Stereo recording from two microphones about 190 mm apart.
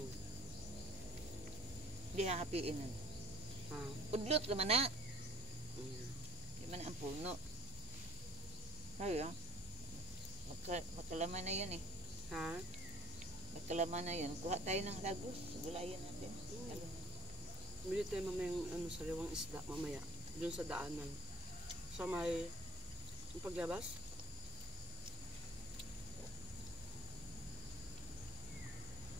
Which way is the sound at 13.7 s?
40° right (ahead or behind).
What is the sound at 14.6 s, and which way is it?
Speech, 35° right (ahead or behind).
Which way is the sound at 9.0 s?
35° right (ahead or behind).